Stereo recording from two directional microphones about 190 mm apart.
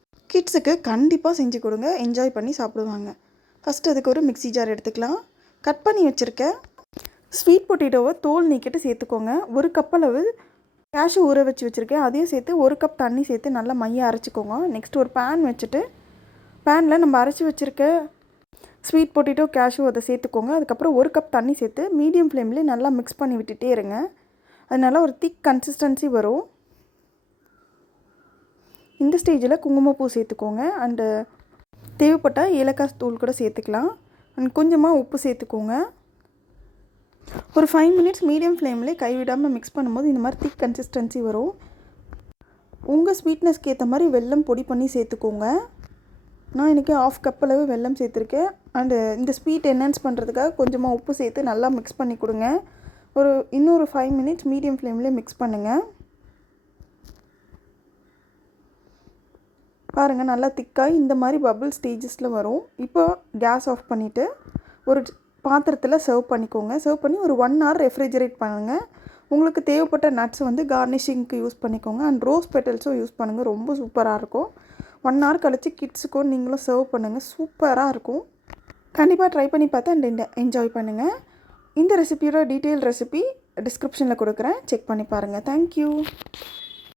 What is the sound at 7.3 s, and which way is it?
Speech, 20° left (ahead or behind).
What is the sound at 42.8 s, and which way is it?
A woman's voice, 20° right (ahead or behind).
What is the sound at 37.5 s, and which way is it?
Speech, centre (ahead or behind).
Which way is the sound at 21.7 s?
5° left (ahead or behind).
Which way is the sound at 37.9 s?
15° right (ahead or behind).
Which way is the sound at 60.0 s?
15° right (ahead or behind).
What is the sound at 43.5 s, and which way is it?
A woman's voice, 10° right (ahead or behind).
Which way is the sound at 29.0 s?
5° left (ahead or behind).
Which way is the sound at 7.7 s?
10° left (ahead or behind).